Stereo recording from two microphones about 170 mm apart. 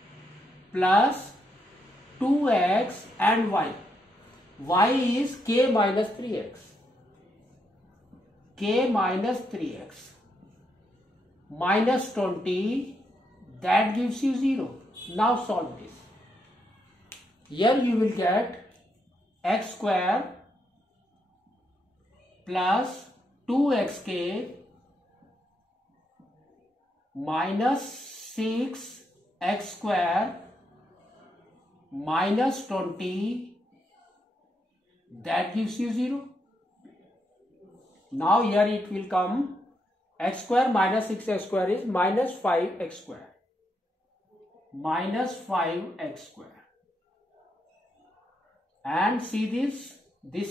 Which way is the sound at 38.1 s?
5° left (ahead or behind).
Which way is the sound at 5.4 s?
20° left (ahead or behind).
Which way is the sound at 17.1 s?
15° left (ahead or behind).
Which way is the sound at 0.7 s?
10° left (ahead or behind).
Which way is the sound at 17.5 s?
30° left (ahead or behind).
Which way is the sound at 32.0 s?
Centre (ahead or behind).